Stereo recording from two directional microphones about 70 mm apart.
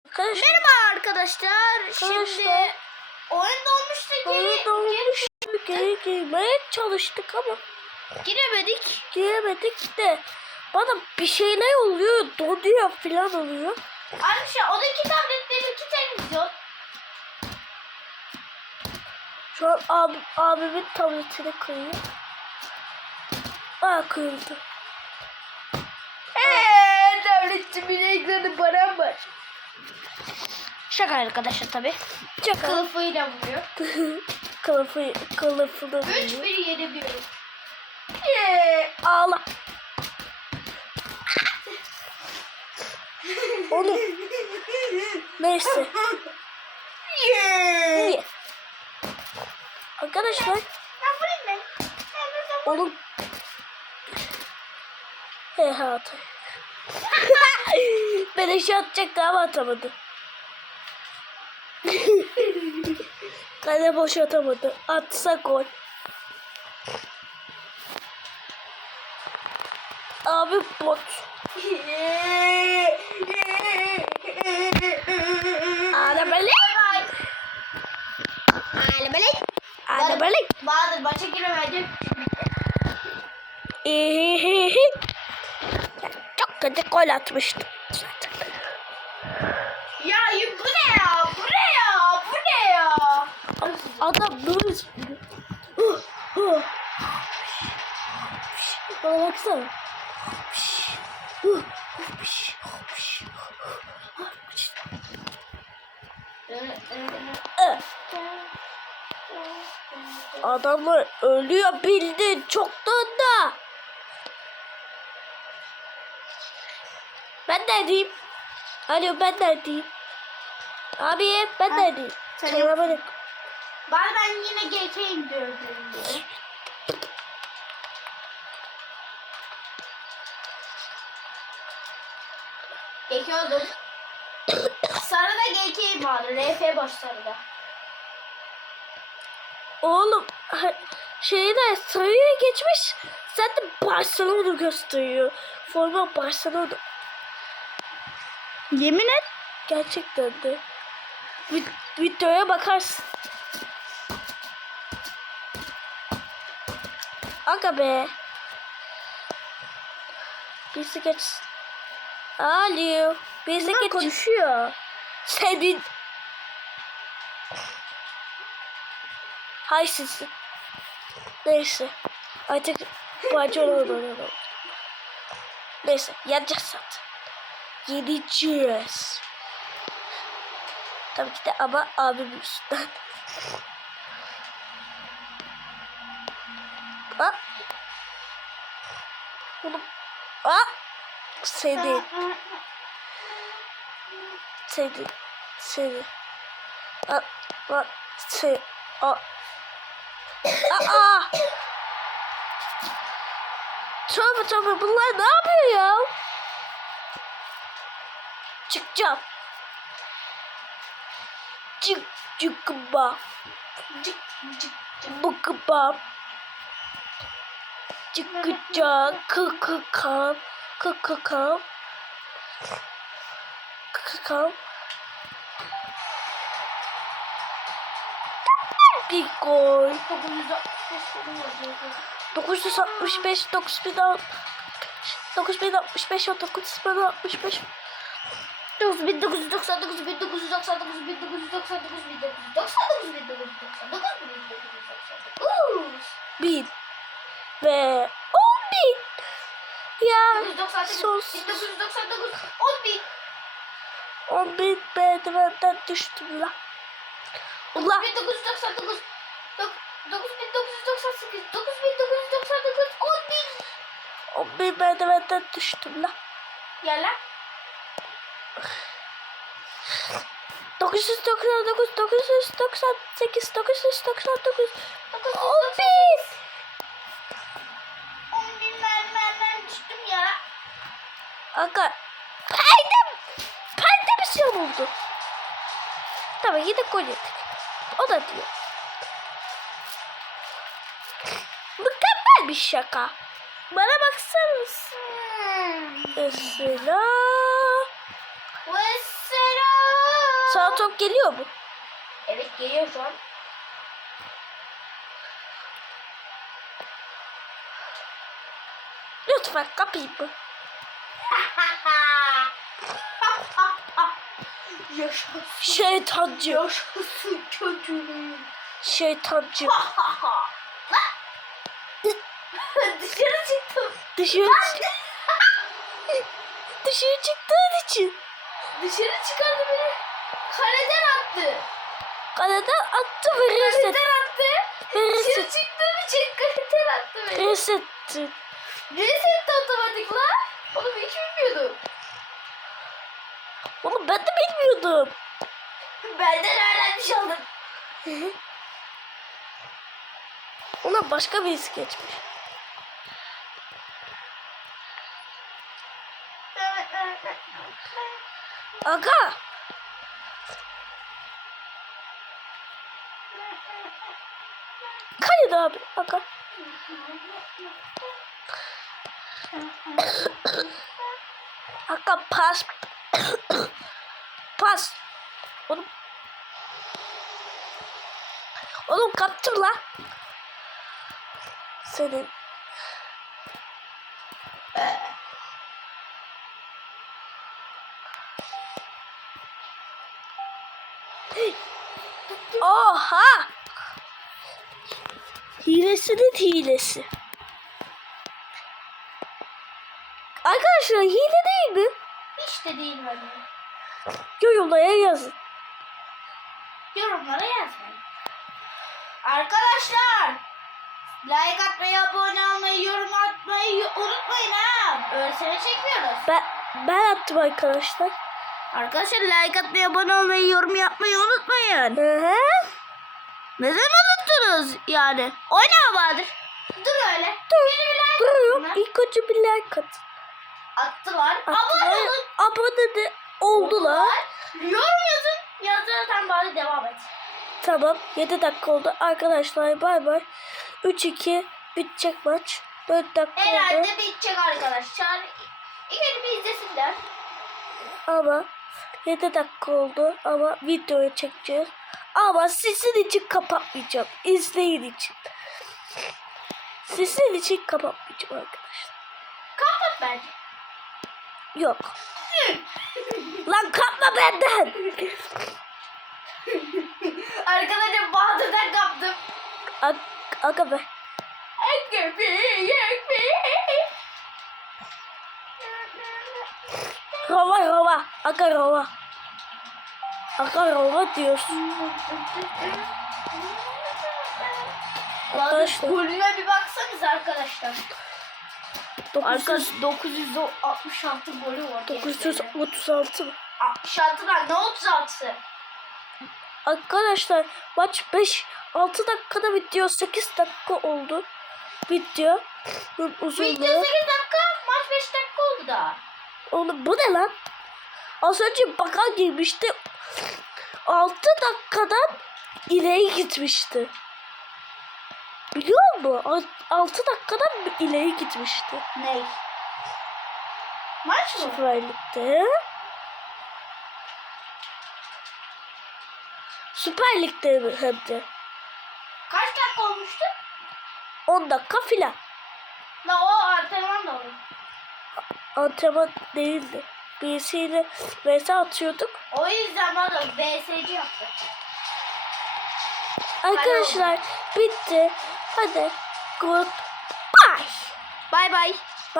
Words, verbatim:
Arkadaşlar. Merhaba arkadaşlar. arkadaşlar. Şimdi oyun dolmuştu. Oyun dolmuş. Geri girmeye çalıştık ama giremedik. Giremedik de bana bir şeyler oluyor. Donuyor falan oluyor. Arkadaşlar o da iki tablet, benimki televizyon. Şu an abi, abimin tabletini kırıyor. Aa kırıldı. Eee tabletimin ekranı bana var. Şaka arkadaşlar tabi. Şaka. Kılıfıyla vuruyor. Kılıfı, kılıfı da vuruyor. Üç bir yedi diyorum. Yeee ağla. Oğlum. Neyse. Yeee. Arkadaşlar. Ben vurayım ben. Oğlum. He ha atay. Ben eşya atacaktı ama atamadı. Kale boş atamadı. Atsa gol. Abi bot. Arabalık. Arabalık. Arabalık. Bahadır maça giremedim. Çok kötü gol atmıştım zaten. Ya bu ne ya? Bu ne ya? Bu ne ya? Adam böyle bana baksana. Adamlar ölüyor bildin çoktan da. Ben neredeyim? Alo ben neredeyim? Abi ben neredeyim? Selamünaleyküm. Ben ben yine geçeyim diyorum. Geçiyordum. Sarıda geçeyim vardı. L F boş sarıda. Oğlum şeyde sarıya geçmiş. Zaten Barcelona gösteriyor. Forma Barcelona. Yemin et. Gerçekten de. Videoya bakarsın. Aga be. Birisi geçsin. Alo. Birisi geç. Konuşuyor. Senin. Hay sizin. Neyse. Artık Barcelona'da oynayalım. Neyse. Yanacağız zaten. Yeneceğiz. Tabii ki de ama abimin üstünden. Ha? Bunu... Ha? Seni. Seni. Seni. Ha? Ha? Seni. Ha? Aa! Tövbe tövbe bunlar ne yapıyor ya? Çıkacağım. Çık çıkba. Çık çık çıkba. Çıkacağım. Kıkıkam. Kıkıkam. Kıkıkam. Bir gol. dokuz yüz altmış beş, dokuz bin altmış beş, dokuz bin altmış beş. bin dokuz yüz doksan dokuz, bin dokuz yüz doksan dokuz, bin dokuz yüz doksan dokuz, bin dokuz yüz doksan dokuz, bin dokuz yüz doksan dokuz, bin dokuz yüz doksan dokuz. Bin ve on bin. Ya sos. bin dokuz yüz doksan dokuz, on bin. on bin merdivenden düştüm lan. Ulan. bin dokuz yüz doksan dokuz, dokuz bin dokuz yüz doksan sekiz, dokuz bin dokuz yüz doksan dokuz, on bin. on bin merdivenden düştüm lan. Ya lan. dokuz yüz doksan dokuz, dokuz yüz doksan sekiz, dokuz yüz doksan dokuz, on bin. on bin merdivenden düştüm ya. Aga. Paydım. Paydım bir şey oldu. Tabii yine gol yedik. O da diyor. Mükemmel bir şaka. Bana baksana mısın? Mesela. Mesela. Sağ top geliyor mu? Evet geliyor şu an. Lütfen kapayım mı? Yaşasın. Şeytancı. Yaşasın çocuğum. Şeytancı. Dışarı çıktım. Dışarı çıktım. Dışarı çıktığın için. Dışarı çıkardı beni. Kaleden attı. Kaleden attı ve reset. Kaleden attı. Dışarı çıktığım için kaleden attı beni. Resetti. Resetti otomatik lan. Onu hiç bilmiyordum. Onu ben de bilmiyordum. Benden öğrenmiş oldum. Ona başka birisi geçmiş. Aga. Kaydı abi. Aga. Aga pas. Pas. Oğlum. Oğlum kaptım lan. Senin. Oha! Hilesinin hilesi. Arkadaşlar hile değil mi? Hiç de değil bence. Yorumlara yazın. Yorumlara yazın. Arkadaşlar like atmayı, abone olmayı, yorum atmayı unutmayın ha. Öylesine çekmiyoruz. Ben, ben attım arkadaşlar. Arkadaşlar like atmayı, abone olmayı, yorum yapmayı unutmayın. Hı hı. Neden unuttunuz yani? Oyna vardır. Dur öyle. Dur. Yeni bir like Duruyorum. İlk önce bir like atın. Attılar. Attılar. Abone olun. Abone de oldular. oldular. Yorum yazın. Yazarsan bari devam et. Tamam. yedi dakika oldu. Arkadaşlar bay bay. üç iki bitecek maç. dört dakika Herhalde oldu. Herhalde bitecek arkadaşlar. İlk bir izlesinler. Ama yedi dakika oldu. Ama videoyu çekeceğiz. Ama sizin için kapatmayacağım. İzleyin için. Sizin için kapatmayacağım arkadaşlar. Kapat bence. Yok. Lan kapma benden. Arkadaşlar Bahadır'dan kaptım. Aga be. Rova rova. Aga rova. Aga rova diyorsun. Arkadaşlar. Golüne bir baksanız arkadaşlar. Arkadaşlar dokuz yüz altmış altı golü var. dokuz yüz otuz altı mı? altmış altıdan ne otuz altısı? Arkadaşlar maç beş altı dakikada video sekiz dakika oldu. Video uzunluğu. Video sekiz dakika, maç beş dakika oldu da. Oğlum bu ne lan? Az önce bakan girmişti. altı dakikadan ileri gitmişti. Biliyor musun? altı dakikadan ileri gitmişti. Ne? Maç mı? Süper Lig'de. Süper Lig'de mi hem de? Kaç dakika olmuştu? on dakika filan. La o antrenman da olur. Antrenman değildi. Birisiyle V S atıyorduk. O yüzden bana V S'ci yaptı. Arkadaşlar bitti. Hadi. Goodbye. Bye bye.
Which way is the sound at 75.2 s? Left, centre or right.
Left.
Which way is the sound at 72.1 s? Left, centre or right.
Centre.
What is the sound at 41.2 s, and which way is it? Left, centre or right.
Dog, centre.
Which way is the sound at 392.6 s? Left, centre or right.
Centre.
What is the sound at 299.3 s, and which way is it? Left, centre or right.
Child singing, left.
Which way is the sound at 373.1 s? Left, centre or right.
Centre.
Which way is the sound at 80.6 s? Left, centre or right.
Left.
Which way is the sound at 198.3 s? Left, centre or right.
Centre.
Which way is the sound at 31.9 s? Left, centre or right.
Centre.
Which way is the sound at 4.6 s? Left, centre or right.
Centre.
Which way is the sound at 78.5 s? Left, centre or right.
Left.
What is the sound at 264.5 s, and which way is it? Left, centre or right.
Speech, centre.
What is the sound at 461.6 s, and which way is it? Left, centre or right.
A woman's voice, centre.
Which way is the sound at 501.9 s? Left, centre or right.
Centre.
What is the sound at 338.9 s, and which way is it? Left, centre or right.
A child's voice, left.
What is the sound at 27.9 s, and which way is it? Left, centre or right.
A woman's voice, right.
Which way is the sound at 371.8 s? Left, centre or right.
Centre.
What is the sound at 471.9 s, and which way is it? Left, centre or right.
Speech, left.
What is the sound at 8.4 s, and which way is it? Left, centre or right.
A child's voice, left.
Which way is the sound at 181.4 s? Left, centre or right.
Centre.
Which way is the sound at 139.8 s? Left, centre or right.
Centre.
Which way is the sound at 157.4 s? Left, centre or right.
Centre.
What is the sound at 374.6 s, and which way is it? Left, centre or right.
A woman's voice, centre.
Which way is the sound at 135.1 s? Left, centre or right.
Left.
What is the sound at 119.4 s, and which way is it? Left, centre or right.
Hair dryer, centre.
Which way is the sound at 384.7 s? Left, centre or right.
Left.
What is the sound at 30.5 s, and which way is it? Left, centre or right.
Speech, centre.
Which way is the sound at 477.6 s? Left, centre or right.
Centre.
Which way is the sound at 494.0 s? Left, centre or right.
Centre.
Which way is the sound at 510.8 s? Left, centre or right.
Centre.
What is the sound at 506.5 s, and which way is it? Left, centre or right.
A woman's voice, centre.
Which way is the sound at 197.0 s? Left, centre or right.
Right.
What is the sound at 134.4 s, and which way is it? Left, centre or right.
Throat clearing, centre.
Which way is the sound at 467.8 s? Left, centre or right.
Left.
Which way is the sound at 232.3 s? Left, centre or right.
Centre.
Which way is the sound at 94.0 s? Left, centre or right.
Centre.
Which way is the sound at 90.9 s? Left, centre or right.
Centre.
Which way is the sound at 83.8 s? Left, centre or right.
Centre.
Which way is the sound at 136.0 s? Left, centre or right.
Left.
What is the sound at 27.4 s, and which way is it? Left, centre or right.
Speech, right.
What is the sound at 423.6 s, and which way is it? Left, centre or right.
A woman's voice, left.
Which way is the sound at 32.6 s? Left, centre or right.
Centre.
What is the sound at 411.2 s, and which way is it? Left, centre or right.
Child singing, left.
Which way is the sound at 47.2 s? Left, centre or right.
Centre.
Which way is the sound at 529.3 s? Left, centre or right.
Left.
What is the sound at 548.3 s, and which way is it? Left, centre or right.
A woman's voice, left.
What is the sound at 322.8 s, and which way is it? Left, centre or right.
A child's voice, left.